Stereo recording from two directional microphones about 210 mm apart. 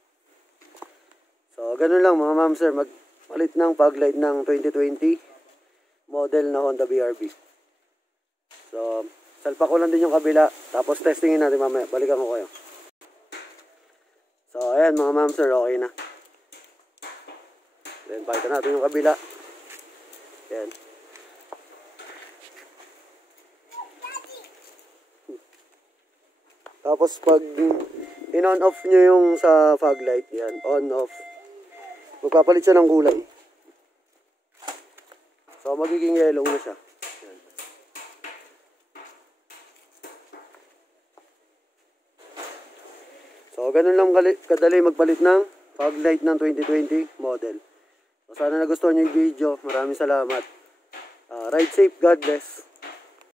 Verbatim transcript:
So, ganun lang mga ma'am sir, magpalit ng fog light ng twenty twenty model na Honda B R V. So, salpa ko lang din yung kabila, tapos testingin natin mamaya, balikan ko kayo. So, ayan mga ma'am sir, okay na. Then, pakita natin yung kabila. Ayan. Tapos pag in-on off nyo yung sa fog light, yan, on off, magpapalit siya ng kulay. So magiging yellow na siya. Yan. So ganun lang kadali magpalit ng fog light ng twenty twenty model. So sana nagustuhan nyo yung video. Maraming salamat. Uh, ride safe, God bless.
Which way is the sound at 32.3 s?
20° right (ahead or behind).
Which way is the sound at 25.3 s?
5° left (ahead or behind).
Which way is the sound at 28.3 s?
5° right (ahead or behind).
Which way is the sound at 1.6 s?
Centre (ahead or behind).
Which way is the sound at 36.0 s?
Centre (ahead or behind).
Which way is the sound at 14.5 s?
5° left (ahead or behind).